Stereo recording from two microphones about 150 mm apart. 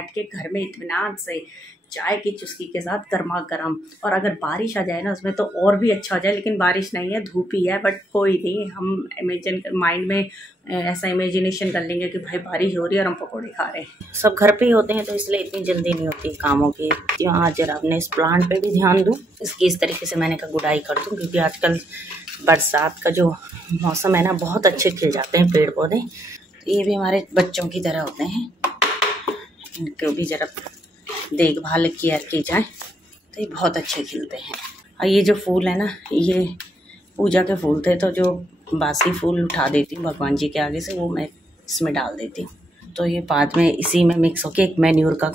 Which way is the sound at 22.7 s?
15° right (ahead or behind).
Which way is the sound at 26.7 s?
Centre (ahead or behind).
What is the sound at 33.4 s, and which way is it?
Speech, 5° left (ahead or behind).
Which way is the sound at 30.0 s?
15° left (ahead or behind).